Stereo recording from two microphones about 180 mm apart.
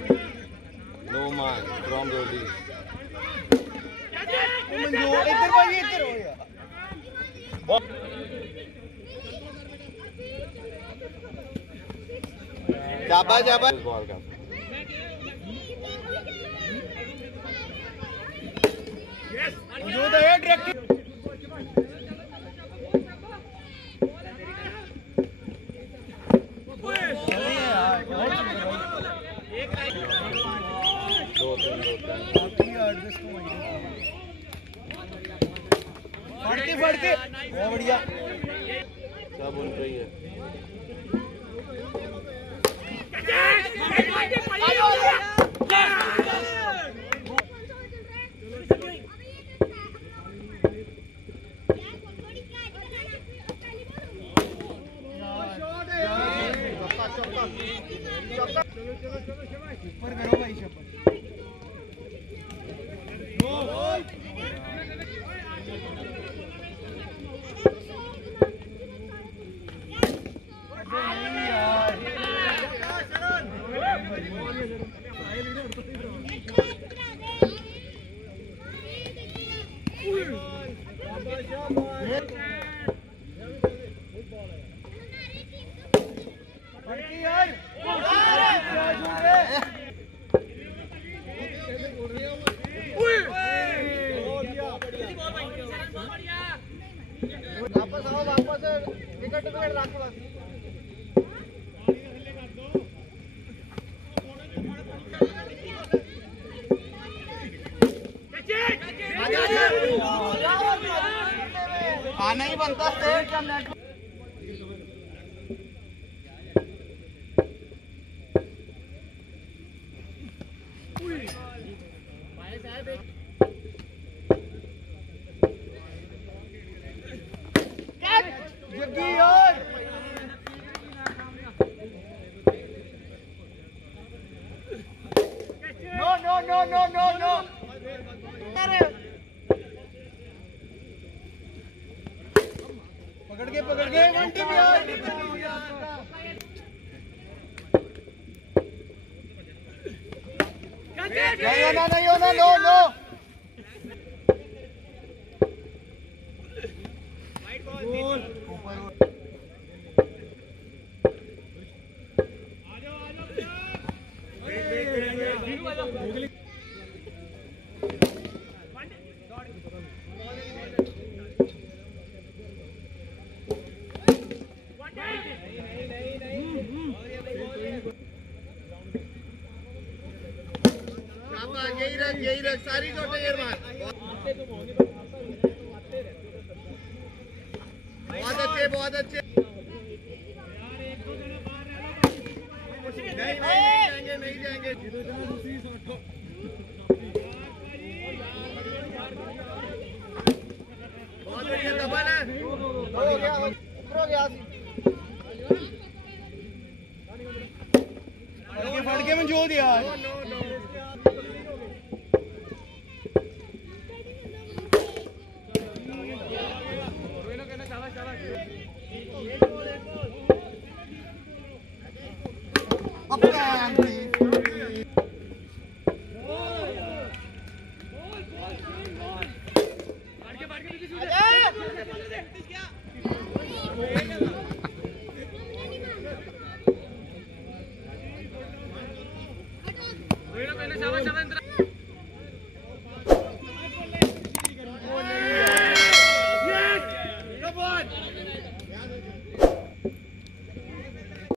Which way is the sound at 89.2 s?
45° left (ahead or behind).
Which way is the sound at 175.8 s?
10° right (ahead or behind).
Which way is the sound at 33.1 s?
25° right (ahead or behind).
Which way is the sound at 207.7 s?
10° right (ahead or behind).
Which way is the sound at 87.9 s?
45° right (ahead or behind).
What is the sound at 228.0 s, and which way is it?
Vehicle, 15° right (ahead or behind).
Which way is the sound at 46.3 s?
20° left (ahead or behind).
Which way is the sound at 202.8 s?
50° right (ahead or behind).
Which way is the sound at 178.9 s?
55° right (ahead or behind).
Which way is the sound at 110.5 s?
25° right (ahead or behind).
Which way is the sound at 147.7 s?
15° right (ahead or behind).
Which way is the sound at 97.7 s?
55° right (ahead or behind).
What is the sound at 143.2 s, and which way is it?
A man's voice, 55° left (ahead or behind).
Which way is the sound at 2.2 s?
25° right (ahead or behind).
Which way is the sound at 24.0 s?
15° right (ahead or behind).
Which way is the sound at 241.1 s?
5° right (ahead or behind).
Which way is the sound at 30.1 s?
25° right (ahead or behind).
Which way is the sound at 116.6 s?
15° right (ahead or behind).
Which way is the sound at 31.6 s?
25° right (ahead or behind).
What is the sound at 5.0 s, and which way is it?
Speech, 50° left (ahead or behind).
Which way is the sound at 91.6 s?
25° right (ahead or behind).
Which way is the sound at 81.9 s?
10° right (ahead or behind).